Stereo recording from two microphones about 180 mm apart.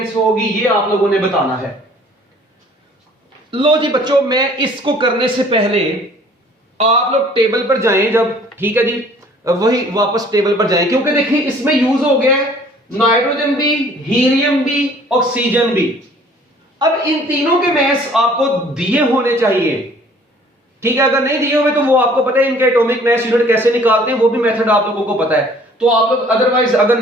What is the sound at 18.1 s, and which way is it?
A man's voice, 5° right (ahead or behind).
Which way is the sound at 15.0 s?
5° right (ahead or behind).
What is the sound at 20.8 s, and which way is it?
A man's voice, 15° right (ahead or behind).